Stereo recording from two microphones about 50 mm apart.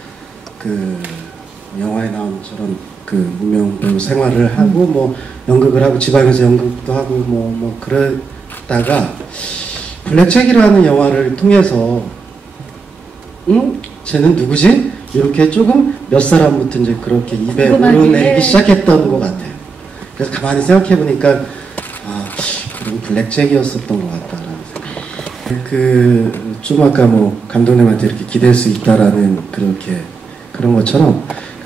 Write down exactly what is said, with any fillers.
그 영화에 나온 저런 그 무명 배우 생활을 하고 뭐 연극을 하고 지방에서 연극도 하고 뭐 뭐 그러다가 블랙잭이라는 영화를 통해서 응? 쟤는 누구지? 이렇게 조금 몇 사람부터 이제 그렇게 입에 오르내기 시작했던 것 같아요. 그래서 가만히 생각해 보니까 아, 그럼 블랙잭이었었던 것 같다라는 생각. 그 좀 아까 뭐 감독님한테 이렇게 기댈 수 있다라는 그렇게 그런 것처럼.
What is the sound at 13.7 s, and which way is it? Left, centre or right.
Speech, left.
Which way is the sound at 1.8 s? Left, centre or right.
Centre.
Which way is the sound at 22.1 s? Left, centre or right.
Left.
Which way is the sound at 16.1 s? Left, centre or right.
Left.